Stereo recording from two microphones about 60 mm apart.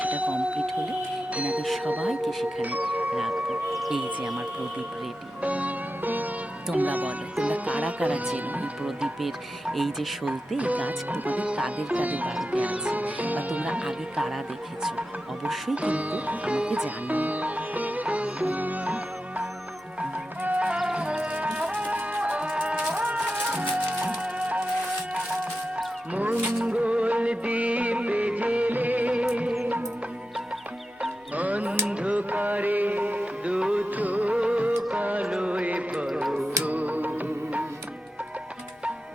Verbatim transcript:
এটা কমপ্লিট হলে এনাদের সবাইকে সেখানে রাখবো। এই যে আমার প্রদীপ রেডি। তোমরা বলো, তোমরা কারা কারা চেনো এই প্রদীপের এই যে সলতে গাছ তোমাদের কাদের কাদের বাড়িতে আছে, বা তোমরা আগে কারা দেখেছো অবশ্যই কিন্তু আমাকে জানিও। মঙ্গল দ্বীপ জেলে অন্ধকারে দুটো কালোয়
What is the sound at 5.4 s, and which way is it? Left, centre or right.
Music, right.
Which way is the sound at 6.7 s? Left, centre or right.
Right.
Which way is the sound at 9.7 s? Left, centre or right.
Centre.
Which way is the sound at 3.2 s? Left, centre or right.
Centre.